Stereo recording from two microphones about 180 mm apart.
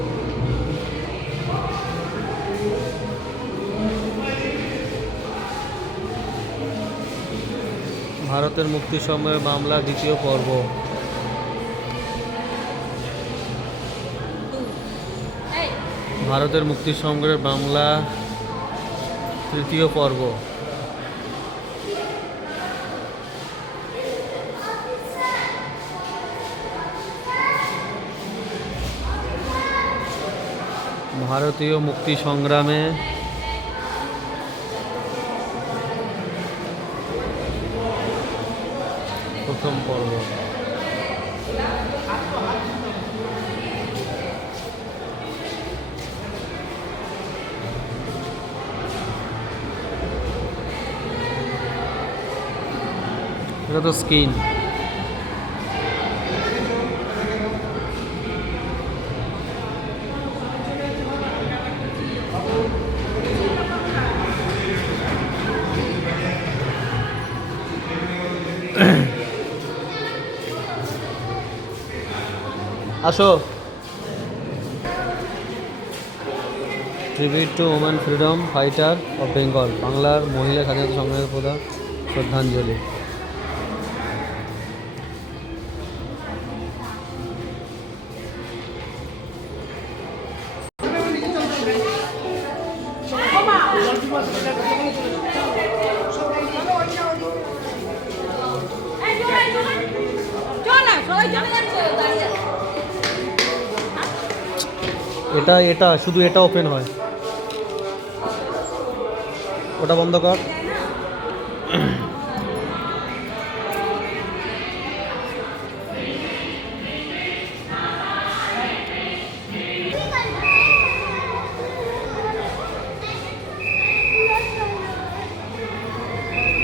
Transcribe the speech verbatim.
ভারতের মুক্তি সময়ের মামলা দ্বিতীয় পর্ব। ভারতের মুক্তি সংগ্রামের মামলা তৃতীয় পর্ব। ভারতীয় মুক্তি সংগ্রামে প্রথম পর্ব। এটা তো স্কিন। আসো। Tribute to women freedom fighter of Bengal, বাংলার মহিলা স্বাধীনতা সংগ্রামের প্রধান শ্রদ্ধাঞ্জলি। এটা এটা শুধু এটা ওপেন হয়, ওটা বন্ধ কর।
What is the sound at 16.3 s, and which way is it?
Speech, centre (ahead or behind).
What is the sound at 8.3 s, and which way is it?
Speech, 15° right (ahead or behind).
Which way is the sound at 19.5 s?
10° right (ahead or behind).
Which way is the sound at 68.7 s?
15° left (ahead or behind).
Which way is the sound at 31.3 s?
5° right (ahead or behind).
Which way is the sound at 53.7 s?
10° left (ahead or behind).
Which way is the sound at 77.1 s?
15° left (ahead or behind).